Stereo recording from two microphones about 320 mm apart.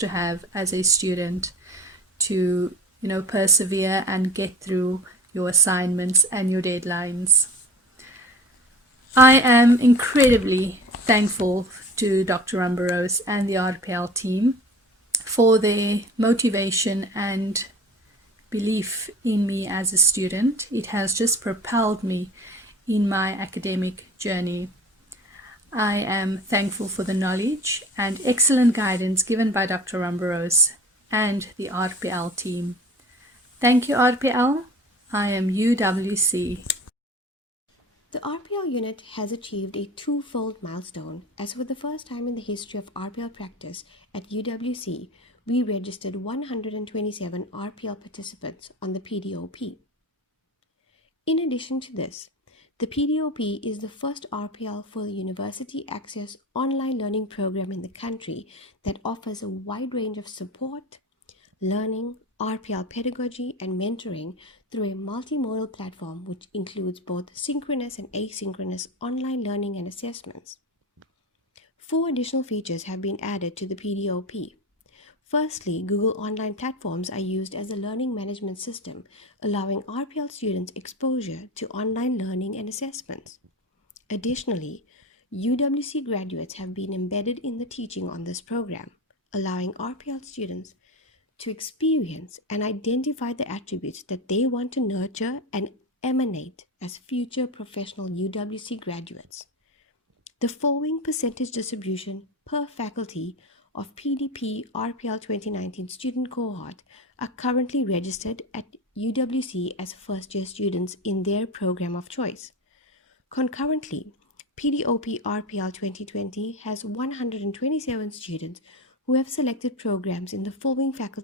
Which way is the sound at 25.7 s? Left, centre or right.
Centre.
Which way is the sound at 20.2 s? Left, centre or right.
Centre.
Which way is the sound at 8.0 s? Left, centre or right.
Centre.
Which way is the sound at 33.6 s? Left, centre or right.
Centre.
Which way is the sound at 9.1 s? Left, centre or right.
Centre.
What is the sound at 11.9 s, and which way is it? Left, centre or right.
Speech, centre.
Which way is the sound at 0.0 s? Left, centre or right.
Centre.